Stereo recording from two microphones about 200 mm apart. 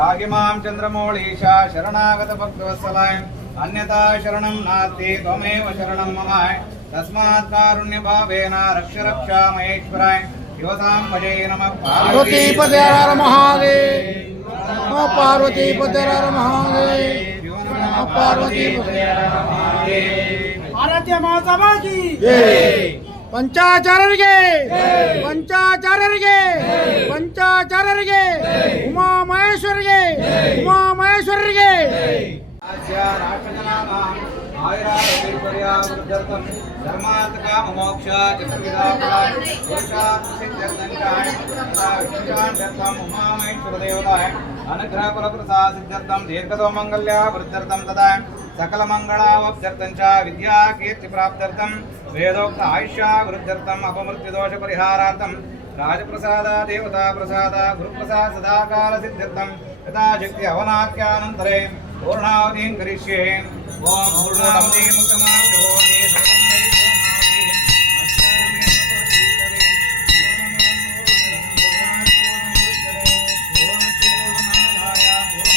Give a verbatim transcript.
आगिमां चंद्रमौळीशा शरणागत भक्तवत्सलाय अन्यथा शरणं नास्ति त्वमेव शरणं मम तस्मात् कारुण्य भावेन रक्ष रक्षा महेश्वराय शिवतां भजे नमः। पार्वती पते हर महादेव नमः पार्वती पते हर महादेव नमः पार्वती पते हर महादेव। आराध्य महासभा की जय। पंचाचार्यರಿಗೆ पंचाचार्यರಿಗೆ पंचाचार्यರಿಗೆ उमा महेश्वरರಿಗೆ उमा महेश्वरರಿಗೆ आस्या राष्ट्रजनानां आयुरारोग्यपर्यावृद्धर्थं धर्मार्थकाममोक्ष चतुर्विधाफलाय पुरुषार्थ सिद्ध्यर्थं विष्णुशान्त्यर्थं उमा महेश्वरदेवताय अनुग्रह फलप्रसाद सिद्ध्यर्थं दीर्घतो मंगल्यावृद्धर्थं तथा सकल मंगलावप्त्यर्थं च विद्या कीर्ति प्राप्त्यर्थं वेदोक्त आयुष्यावृद्धर्थं अपमृत्युदोष परिहारार्थं राजप्रसाद देवता प्रसाद गुरुप्रसाद सदाकाल सिद्ध्यर्थं यथाशक्ति अवनाख्यानन्तरे पूर्णावधिं करिष्ये। ओम पूर्णावधिं मुक्तमां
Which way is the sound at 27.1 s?
Centre (ahead or behind).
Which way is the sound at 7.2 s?
50° right (ahead or behind).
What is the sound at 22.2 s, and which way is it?
A man's voice, 5° left (ahead or behind).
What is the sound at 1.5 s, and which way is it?
Mantra, 30° right (ahead or behind).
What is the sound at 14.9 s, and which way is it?
Chant, 5° left (ahead or behind).